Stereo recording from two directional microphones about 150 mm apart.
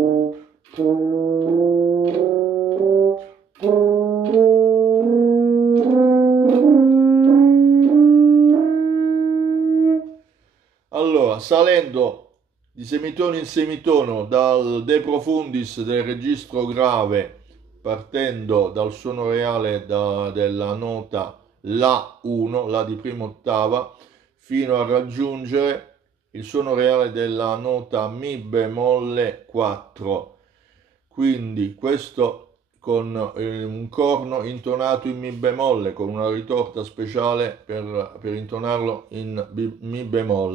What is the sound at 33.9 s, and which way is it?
Speech, 20° right (ahead or behind).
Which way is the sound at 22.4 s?
15° right (ahead or behind).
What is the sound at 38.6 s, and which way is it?
Speech, 25° right (ahead or behind).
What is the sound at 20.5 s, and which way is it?
Speech, 15° right (ahead or behind).